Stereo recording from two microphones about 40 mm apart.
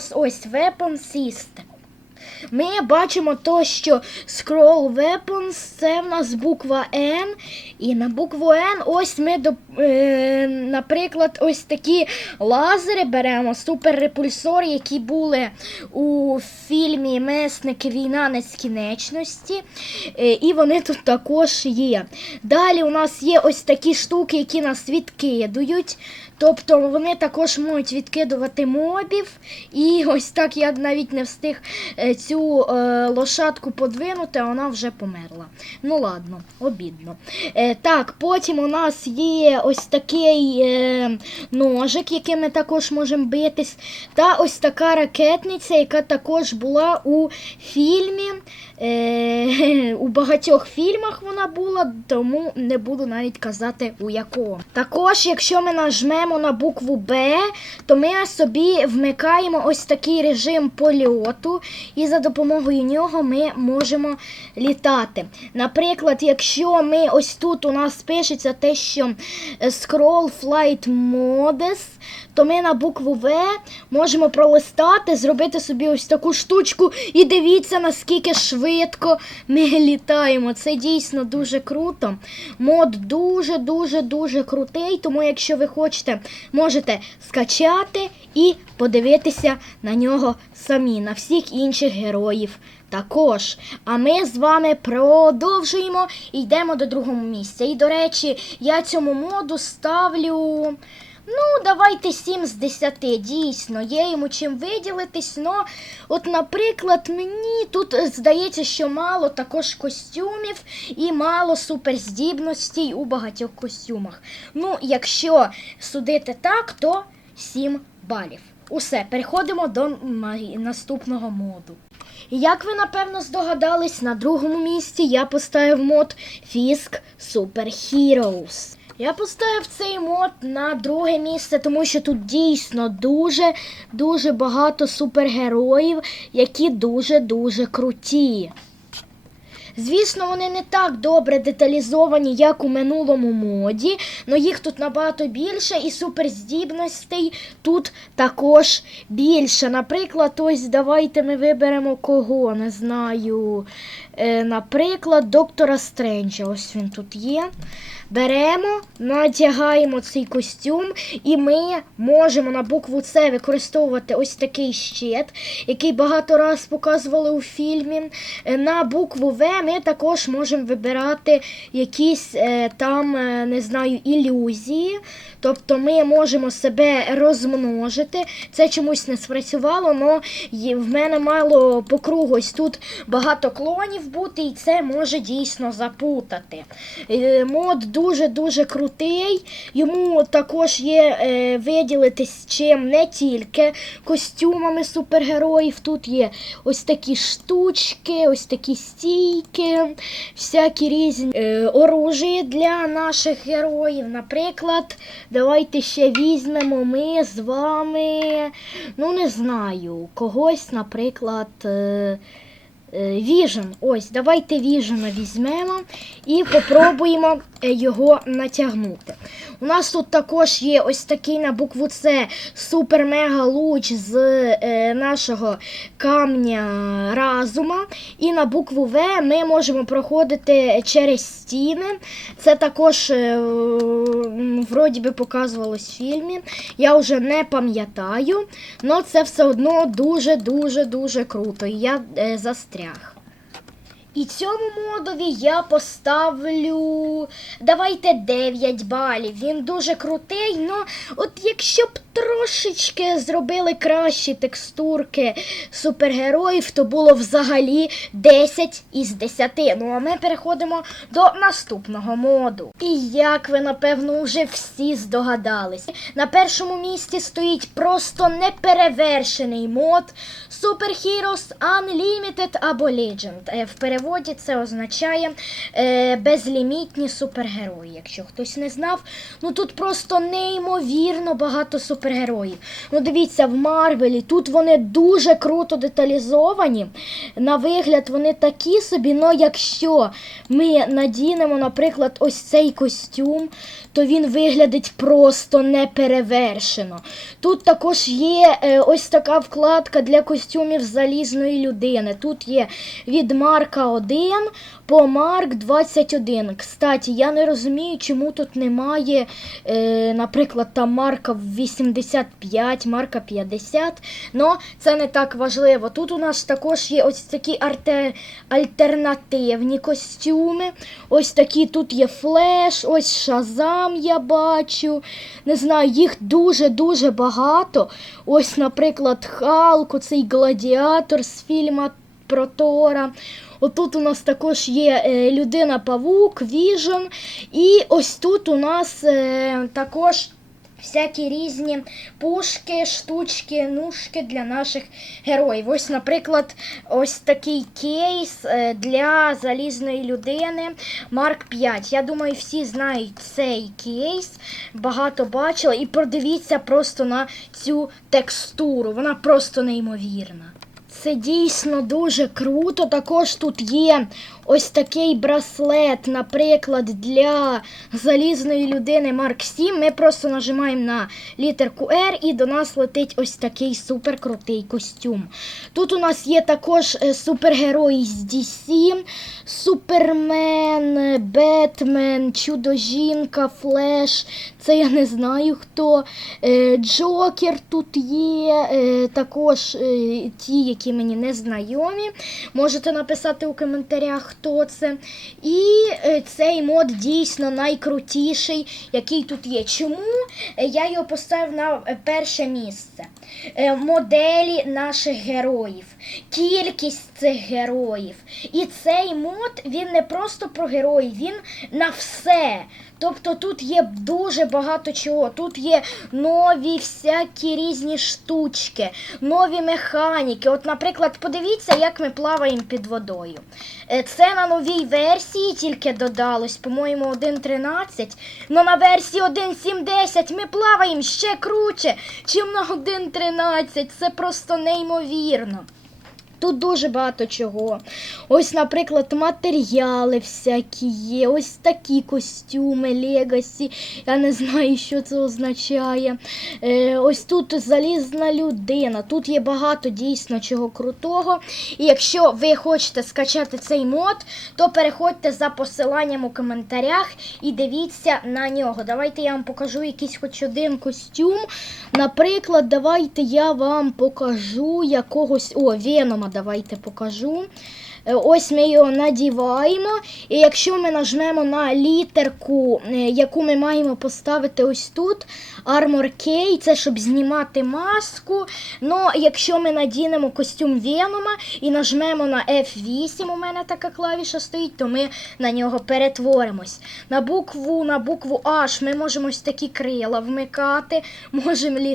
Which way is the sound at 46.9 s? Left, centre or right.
Centre.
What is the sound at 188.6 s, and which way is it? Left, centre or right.
Speech, centre.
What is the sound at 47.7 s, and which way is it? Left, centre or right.
Speech, centre.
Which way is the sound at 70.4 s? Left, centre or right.
Centre.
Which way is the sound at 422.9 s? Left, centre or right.
Centre.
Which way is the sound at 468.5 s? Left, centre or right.
Centre.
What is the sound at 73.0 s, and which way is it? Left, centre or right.
Speech, centre.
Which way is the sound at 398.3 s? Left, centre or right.
Centre.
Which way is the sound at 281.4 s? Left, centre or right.
Centre.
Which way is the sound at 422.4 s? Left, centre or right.
Centre.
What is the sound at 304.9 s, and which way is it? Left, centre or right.
Speech, centre.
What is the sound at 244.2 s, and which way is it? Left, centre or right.
A woman's voice, centre.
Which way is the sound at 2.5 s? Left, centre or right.
Centre.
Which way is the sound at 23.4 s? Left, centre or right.
Centre.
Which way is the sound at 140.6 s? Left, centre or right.
Centre.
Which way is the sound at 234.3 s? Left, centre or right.
Centre.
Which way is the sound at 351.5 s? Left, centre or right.
Centre.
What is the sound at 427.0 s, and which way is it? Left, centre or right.
Speech, centre.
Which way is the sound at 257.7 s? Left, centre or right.
Centre.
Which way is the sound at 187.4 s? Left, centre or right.
Centre.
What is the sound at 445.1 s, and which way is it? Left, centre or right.
A woman's voice, centre.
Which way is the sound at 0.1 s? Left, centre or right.
Centre.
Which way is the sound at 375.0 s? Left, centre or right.
Centre.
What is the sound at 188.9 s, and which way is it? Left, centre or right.
A woman's voice, centre.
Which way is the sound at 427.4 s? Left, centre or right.
Centre.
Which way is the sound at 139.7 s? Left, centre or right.
Centre.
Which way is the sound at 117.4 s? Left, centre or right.
Centre.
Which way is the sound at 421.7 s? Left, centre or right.
Centre.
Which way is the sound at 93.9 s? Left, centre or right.
Centre.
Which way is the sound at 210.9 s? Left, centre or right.
Centre.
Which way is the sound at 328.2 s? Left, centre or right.
Centre.